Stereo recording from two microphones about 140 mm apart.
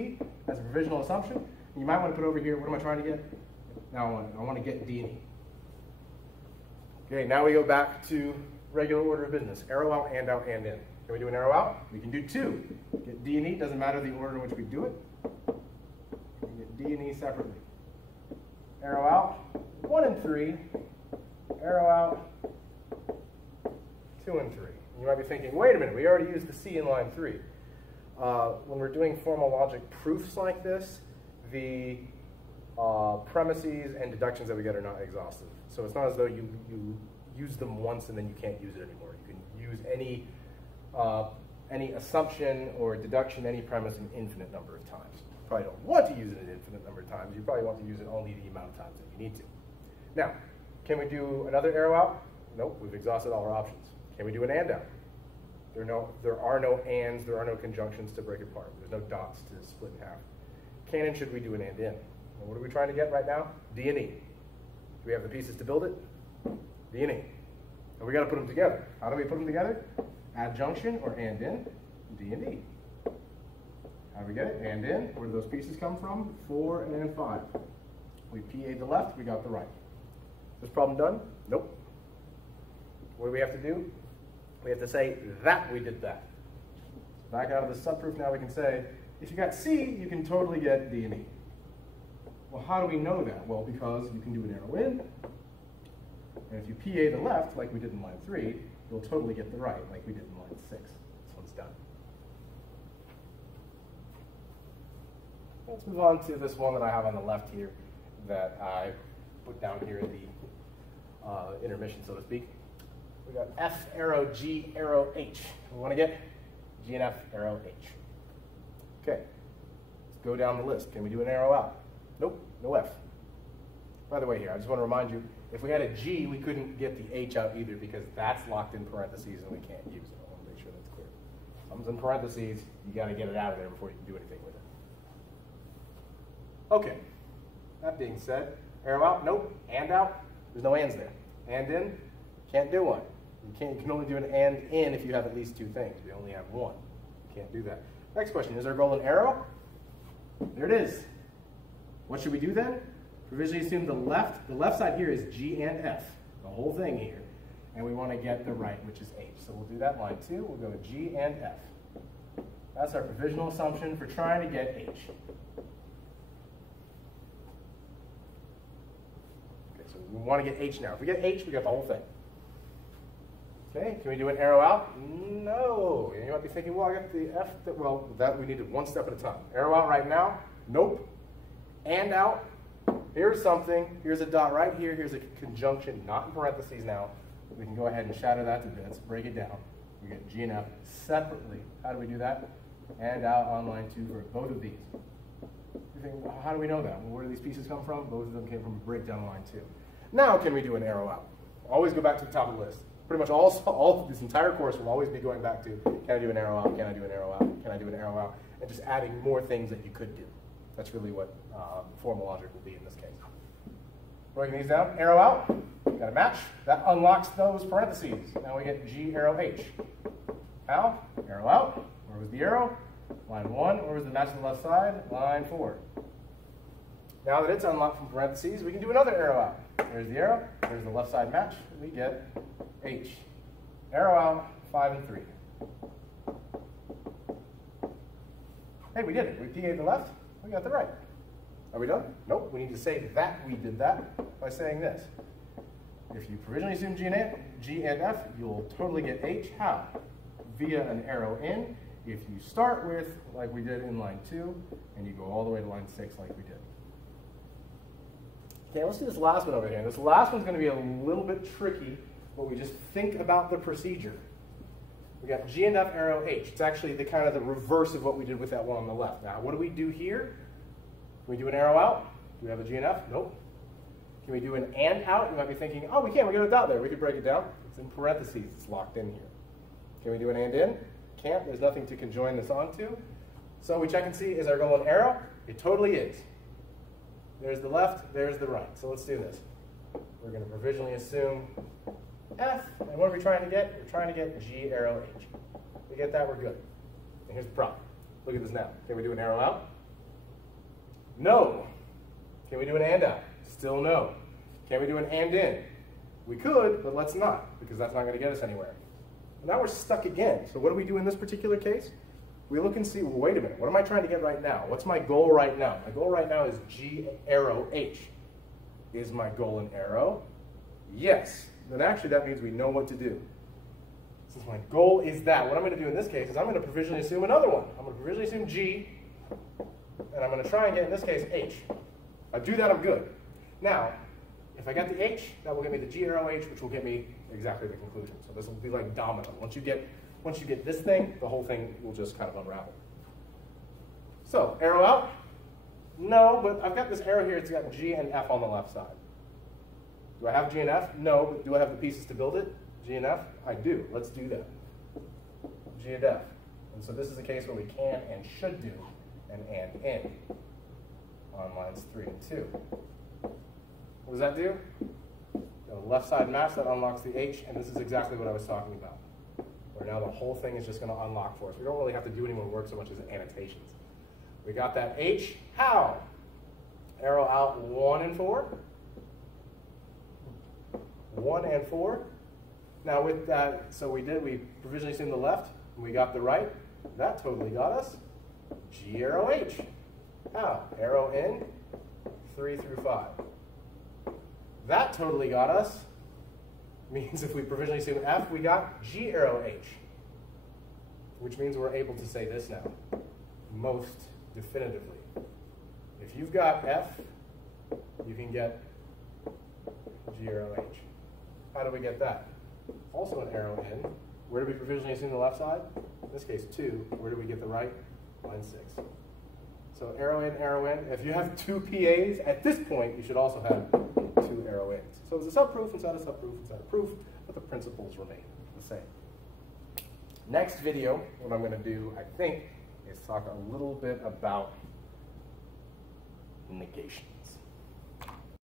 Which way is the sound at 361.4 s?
30° left (ahead or behind).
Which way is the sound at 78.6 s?
Centre (ahead or behind).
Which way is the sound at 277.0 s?
15° left (ahead or behind).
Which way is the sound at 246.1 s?
15° right (ahead or behind).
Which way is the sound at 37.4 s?
10° right (ahead or behind).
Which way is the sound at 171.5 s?
25° right (ahead or behind).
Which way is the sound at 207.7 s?
20° right (ahead or behind).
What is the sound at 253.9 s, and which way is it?
Speech, 5° right (ahead or behind).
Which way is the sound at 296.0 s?
25° left (ahead or behind).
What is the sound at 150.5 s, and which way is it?
Speech, 15° right (ahead or behind).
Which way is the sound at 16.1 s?
Centre (ahead or behind).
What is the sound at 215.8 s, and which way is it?
A man's voice, 15° right (ahead or behind).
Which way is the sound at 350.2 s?
20° left (ahead or behind).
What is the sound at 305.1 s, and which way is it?
Speech, 20° left (ahead or behind).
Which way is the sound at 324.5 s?
20° left (ahead or behind).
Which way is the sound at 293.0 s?
25° left (ahead or behind).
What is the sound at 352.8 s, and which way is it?
A man's voice, 20° left (ahead or behind).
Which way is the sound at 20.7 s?
20° left (ahead or behind).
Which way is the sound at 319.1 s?
30° left (ahead or behind).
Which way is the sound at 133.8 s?
15° right (ahead or behind).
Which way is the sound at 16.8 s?
Centre (ahead or behind).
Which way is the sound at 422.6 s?
25° left (ahead or behind).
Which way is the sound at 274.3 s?
15° left (ahead or behind).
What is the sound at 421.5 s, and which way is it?
Speech, 40° left (ahead or behind).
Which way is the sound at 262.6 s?
65° left (ahead or behind).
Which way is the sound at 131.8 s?
10° right (ahead or behind).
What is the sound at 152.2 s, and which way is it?
Speech, 15° right (ahead or behind).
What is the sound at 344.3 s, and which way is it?
Speech, 25° left (ahead or behind).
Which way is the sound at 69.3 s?
Centre (ahead or behind).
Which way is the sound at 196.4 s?
10° right (ahead or behind).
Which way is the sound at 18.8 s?
10° left (ahead or behind).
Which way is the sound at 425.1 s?
40° left (ahead or behind).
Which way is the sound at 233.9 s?
10° right (ahead or behind).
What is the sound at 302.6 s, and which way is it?
A man's voice, 20° left (ahead or behind).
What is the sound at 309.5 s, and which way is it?
Speech, 35° left (ahead or behind).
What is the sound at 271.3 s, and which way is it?
Speech, 15° left (ahead or behind).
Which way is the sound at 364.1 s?
20° left (ahead or behind).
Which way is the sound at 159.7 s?
15° right (ahead or behind).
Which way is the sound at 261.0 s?
20° left (ahead or behind).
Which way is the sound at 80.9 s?
10° right (ahead or behind).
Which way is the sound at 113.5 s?
20° right (ahead or behind).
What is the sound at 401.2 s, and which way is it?
A man's voice, 20° left (ahead or behind).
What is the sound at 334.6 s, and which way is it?
Speech, 25° left (ahead or behind).